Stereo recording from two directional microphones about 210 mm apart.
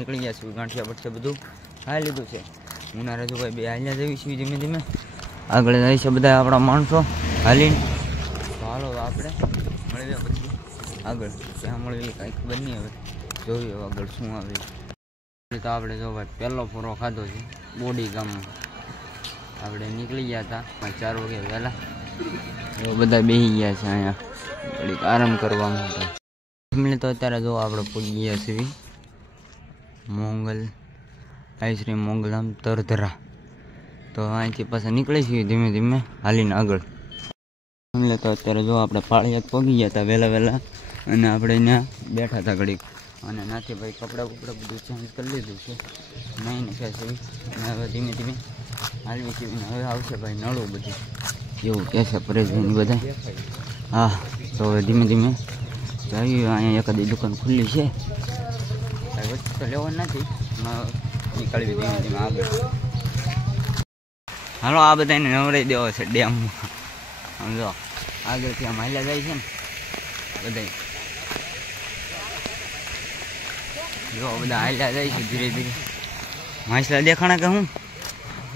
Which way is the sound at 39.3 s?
25° left (ahead or behind).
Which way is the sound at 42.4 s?
55° left (ahead or behind).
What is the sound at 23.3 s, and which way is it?
Speech, 5° left (ahead or behind).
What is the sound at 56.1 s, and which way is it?
Speech, 5° right (ahead or behind).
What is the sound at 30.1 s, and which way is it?
Speech, centre (ahead or behind).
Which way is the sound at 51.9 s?
20° right (ahead or behind).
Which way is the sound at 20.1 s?
Centre (ahead or behind).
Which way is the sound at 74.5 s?
5° left (ahead or behind).